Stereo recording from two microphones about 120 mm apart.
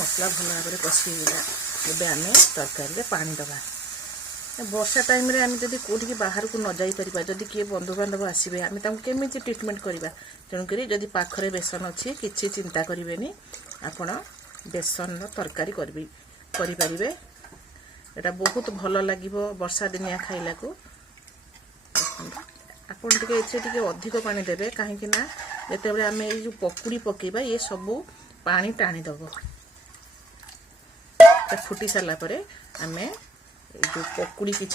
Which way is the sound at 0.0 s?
25° left (ahead or behind).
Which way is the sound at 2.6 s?
20° left (ahead or behind).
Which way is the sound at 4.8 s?
35° left (ahead or behind).